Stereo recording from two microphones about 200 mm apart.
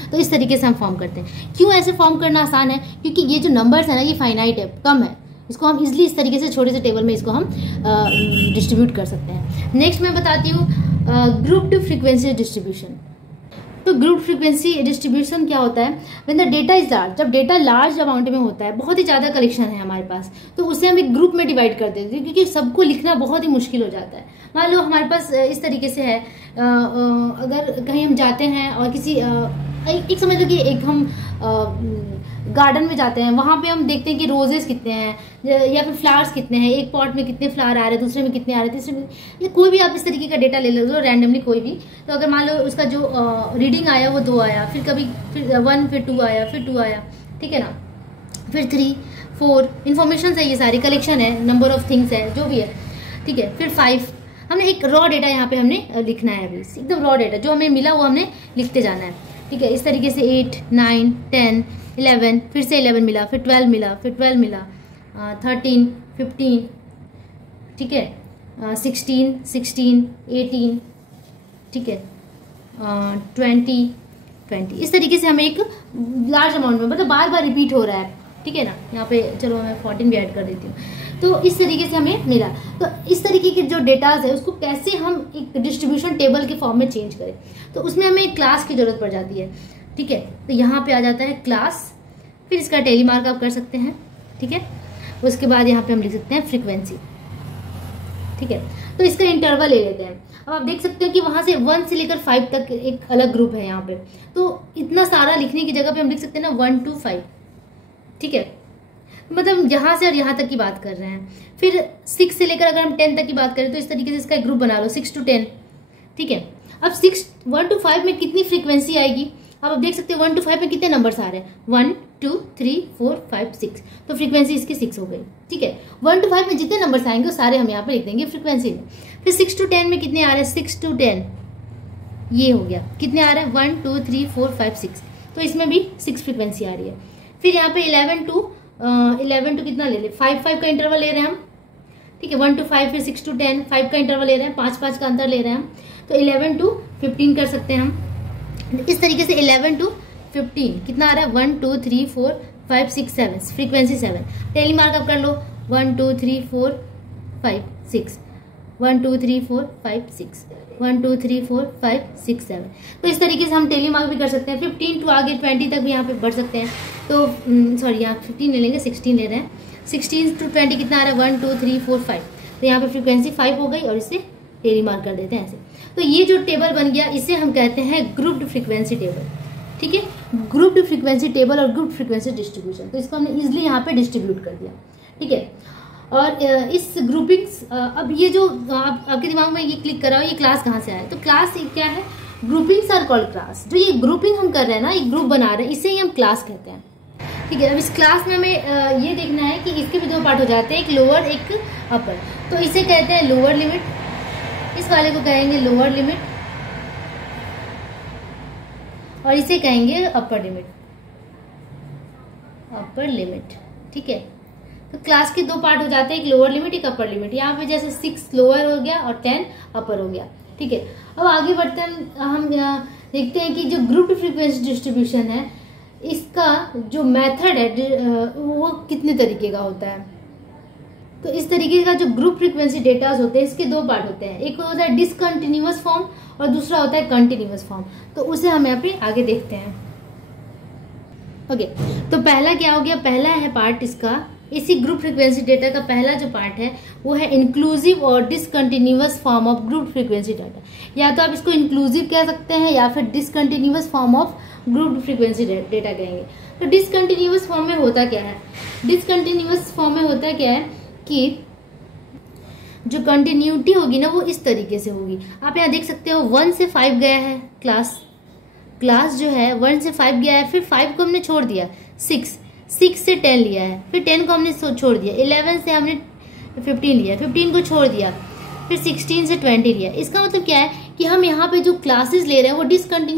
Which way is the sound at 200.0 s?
30° left (ahead or behind).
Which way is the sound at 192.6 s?
15° left (ahead or behind).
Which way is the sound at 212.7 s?
40° left (ahead or behind).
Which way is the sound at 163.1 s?
20° left (ahead or behind).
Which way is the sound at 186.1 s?
20° left (ahead or behind).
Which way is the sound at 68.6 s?
55° left (ahead or behind).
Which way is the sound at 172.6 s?
35° left (ahead or behind).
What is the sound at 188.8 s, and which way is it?
A woman's voice, 35° left (ahead or behind).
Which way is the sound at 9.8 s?
40° left (ahead or behind).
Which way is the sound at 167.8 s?
40° left (ahead or behind).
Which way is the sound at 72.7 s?
50° left (ahead or behind).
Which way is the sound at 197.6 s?
50° left (ahead or behind).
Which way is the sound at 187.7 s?
20° left (ahead or behind).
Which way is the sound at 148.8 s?
40° left (ahead or behind).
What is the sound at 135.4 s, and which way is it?
A woman's voice, 30° left (ahead or behind).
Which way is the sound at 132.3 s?
40° left (ahead or behind).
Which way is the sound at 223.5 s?
25° left (ahead or behind).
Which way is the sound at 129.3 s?
35° left (ahead or behind).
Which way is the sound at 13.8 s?
35° left (ahead or behind).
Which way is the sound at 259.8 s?
25° left (ahead or behind).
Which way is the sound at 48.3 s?
55° left (ahead or behind).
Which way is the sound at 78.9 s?
50° left (ahead or behind).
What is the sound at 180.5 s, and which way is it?
A woman's voice, 15° left (ahead or behind).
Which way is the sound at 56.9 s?
50° left (ahead or behind).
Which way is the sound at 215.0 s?
40° left (ahead or behind).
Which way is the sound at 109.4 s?
50° left (ahead or behind).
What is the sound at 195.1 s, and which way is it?
A woman's voice, 35° left (ahead or behind).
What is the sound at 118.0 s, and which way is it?
A woman's voice, 25° left (ahead or behind).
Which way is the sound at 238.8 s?
30° left (ahead or behind).